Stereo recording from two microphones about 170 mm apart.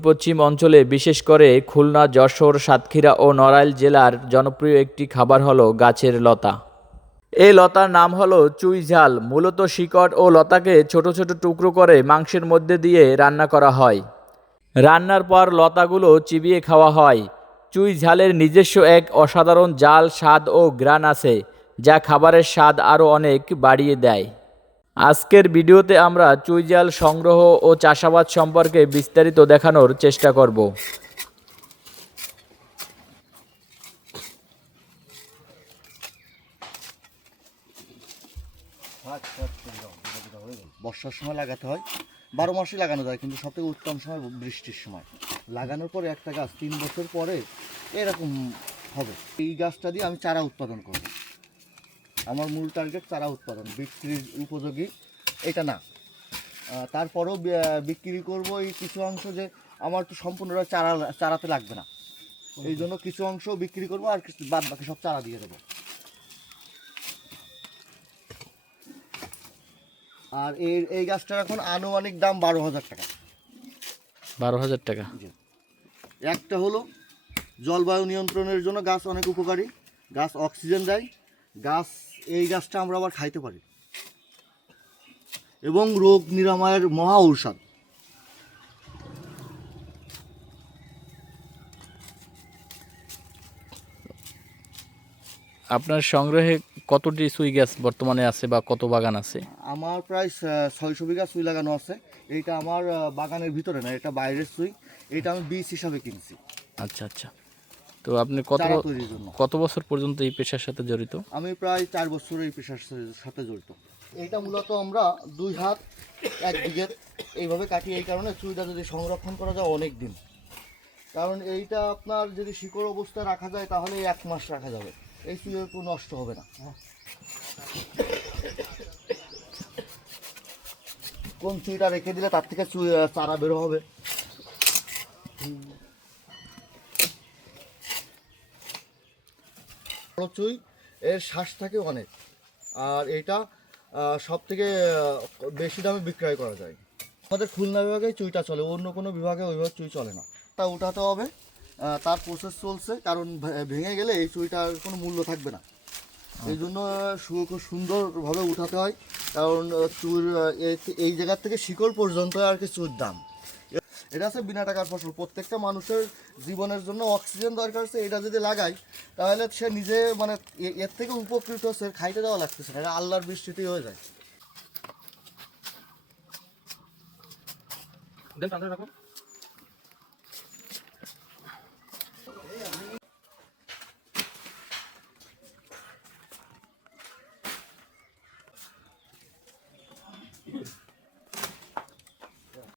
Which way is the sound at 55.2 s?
20° left (ahead or behind).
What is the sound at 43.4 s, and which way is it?
Speech, 20° left (ahead or behind).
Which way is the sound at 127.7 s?
45° left (ahead or behind).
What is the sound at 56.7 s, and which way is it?
Speech, 20° left (ahead or behind).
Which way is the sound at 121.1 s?
25° left (ahead or behind).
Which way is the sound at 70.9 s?
5° left (ahead or behind).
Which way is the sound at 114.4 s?
25° left (ahead or behind).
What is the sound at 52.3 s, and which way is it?
Speech, 20° left (ahead or behind).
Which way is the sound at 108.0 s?
5° left (ahead or behind).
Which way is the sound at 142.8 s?
25° left (ahead or behind).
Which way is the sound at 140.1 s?
30° left (ahead or behind).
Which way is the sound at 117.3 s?
30° left (ahead or behind).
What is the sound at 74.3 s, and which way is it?
Speech, centre (ahead or behind).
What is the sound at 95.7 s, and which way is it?
Speech, 5° left (ahead or behind).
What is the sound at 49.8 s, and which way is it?
Speech, 20° left (ahead or behind).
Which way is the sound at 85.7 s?
10° right (ahead or behind).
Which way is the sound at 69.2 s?
20° right (ahead or behind).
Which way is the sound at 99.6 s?
15° left (ahead or behind).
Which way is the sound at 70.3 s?
20° left (ahead or behind).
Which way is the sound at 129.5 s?
Centre (ahead or behind).